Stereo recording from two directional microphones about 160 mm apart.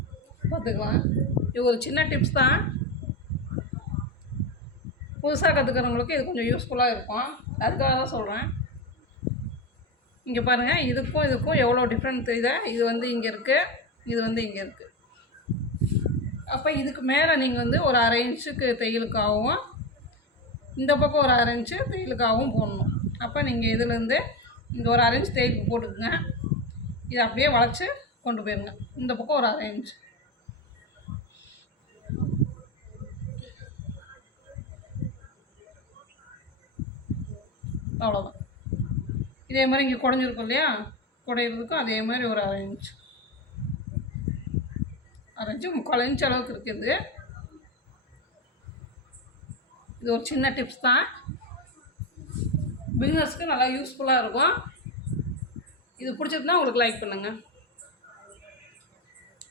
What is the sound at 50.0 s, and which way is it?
A woman's voice, 90° left.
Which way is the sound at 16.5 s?
90° left.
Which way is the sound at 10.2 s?
90° left.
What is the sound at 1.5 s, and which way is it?
Speech, 90° left.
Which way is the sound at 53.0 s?
75° left (ahead or behind).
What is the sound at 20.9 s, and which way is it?
A woman's voice, 90° left.